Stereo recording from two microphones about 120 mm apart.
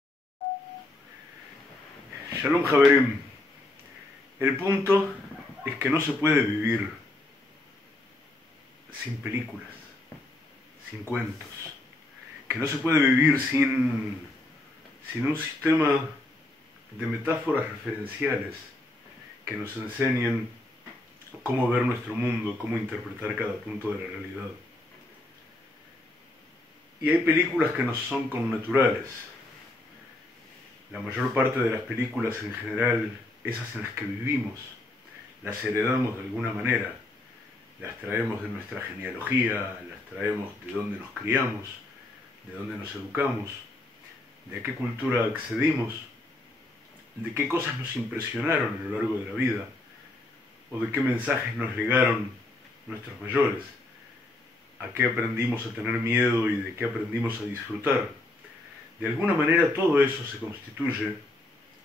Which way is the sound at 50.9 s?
15° right (ahead or behind).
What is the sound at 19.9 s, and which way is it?
Speech, 20° right (ahead or behind).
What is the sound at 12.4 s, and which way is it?
Speech, 25° right (ahead or behind).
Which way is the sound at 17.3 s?
15° right (ahead or behind).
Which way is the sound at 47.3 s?
25° right (ahead or behind).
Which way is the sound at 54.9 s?
20° right (ahead or behind).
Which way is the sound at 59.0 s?
15° right (ahead or behind).